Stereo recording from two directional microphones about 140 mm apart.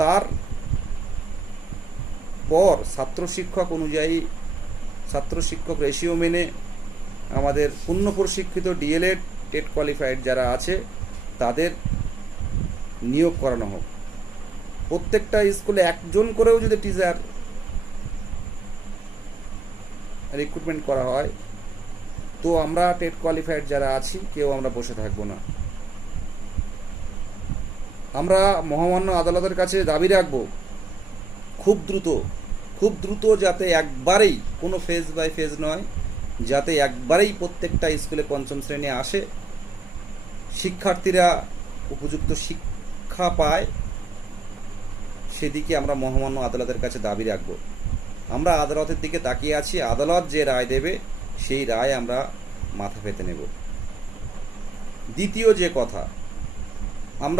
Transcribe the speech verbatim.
তারপর ছাত্র শিক্ষক অনুযায়ী ছাত্র শিক্ষক রেশিও মেনে আমাদের পূর্ণ প্রশিক্ষিত ডিএলএড টেট কোয়ালিফাইড যারা আছে তাদের নিয়োগ করানো হোক। প্রত্যেকটা স্কুলে একজন করেও যদি টিচার রিক্রুটমেন্ট করা হয় তো আমরা টেট কোয়ালিফাইড যারা আছি কেউ আমরা বসে থাকবো না। আমরা মহামান্য আদালতের কাছে দাবি রাখব খুব দ্রুত খুব দ্রুত যাতে একবারেই কোনো ফেজ বাই ফেজ নয়, যাতে একবারেই প্রত্যেকটা স্কুলে পঞ্চম শ্রেণী আসে, শিক্ষার্থীরা উপযুক্ত শিক্ষা পায়, সেদিকে আমরা মহামান্য আদালতের কাছে দাবি রাখব। আমরা আদালতের দিকে তাকিয়ে আছি, আদালত যে রায় দেবে সেই রায় আমরা মাথা পেতে নেব। দ্বিতীয় যে কথা, আমরা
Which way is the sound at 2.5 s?
25° right (ahead or behind).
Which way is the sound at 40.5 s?
20° right (ahead or behind).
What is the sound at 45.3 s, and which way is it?
Speech, 20° right (ahead or behind).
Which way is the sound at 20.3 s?
20° right (ahead or behind).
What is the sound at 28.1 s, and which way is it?
Speech, 20° right (ahead or behind).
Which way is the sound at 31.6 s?
20° right (ahead or behind).